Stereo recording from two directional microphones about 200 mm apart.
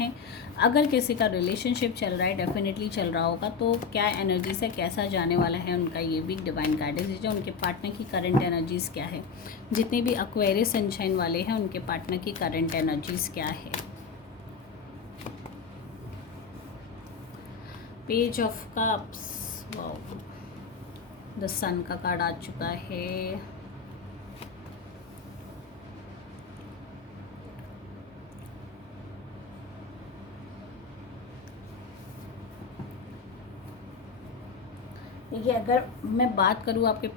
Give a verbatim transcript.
अगर किसी का रिलेशनशिप चल रहा है, डेफिनेटली चल रहा होगा, तो क्या एनर्जी से कैसा जाने वाला है उनका, ये भी डिवाइन गाइडेंस दीजिए। उनके पार्टनर की करंट एनर्जीज़ क्या है, जितने भी एक्वेरियस सनशाइन वाले हैं उनके पार्टनर की करंट एनर्जीज़ क्या है। पेज ऑफ कप्स, द सन का कार्ड आ चुका है। देखिए, अगर मैं बात करूँ आपके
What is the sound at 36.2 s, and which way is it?
Speech, 50° left (ahead or behind).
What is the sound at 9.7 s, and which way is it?
A woman's voice, 45° left (ahead or behind).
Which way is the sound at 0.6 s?
55° left (ahead or behind).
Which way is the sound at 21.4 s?
50° left (ahead or behind).